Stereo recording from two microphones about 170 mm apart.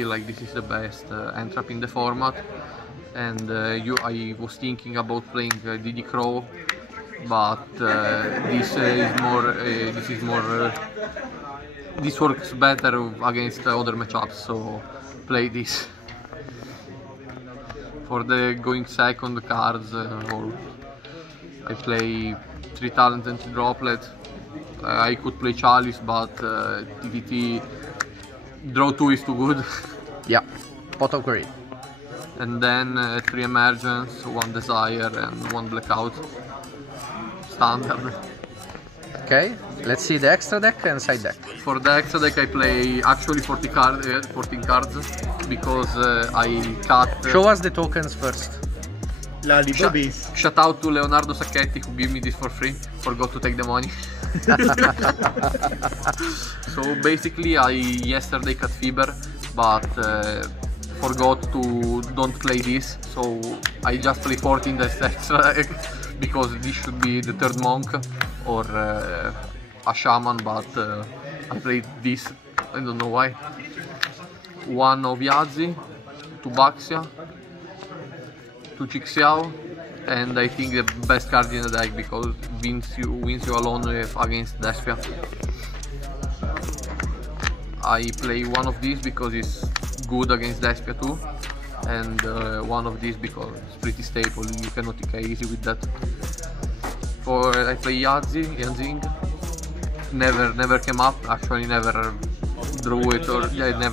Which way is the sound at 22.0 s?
Centre (ahead or behind).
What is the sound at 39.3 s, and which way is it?
Speech, 20° right (ahead or behind).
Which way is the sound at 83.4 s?
Centre (ahead or behind).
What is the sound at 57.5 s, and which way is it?
Speech, centre (ahead or behind).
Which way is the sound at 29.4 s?
Centre (ahead or behind).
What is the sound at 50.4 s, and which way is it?
Speech, centre (ahead or behind).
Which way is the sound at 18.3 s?
Centre (ahead or behind).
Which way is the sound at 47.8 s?
20° right (ahead or behind).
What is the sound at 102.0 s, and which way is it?
Music, centre (ahead or behind).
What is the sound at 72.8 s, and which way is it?
Speech, centre (ahead or behind).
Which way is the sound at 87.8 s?
Centre (ahead or behind).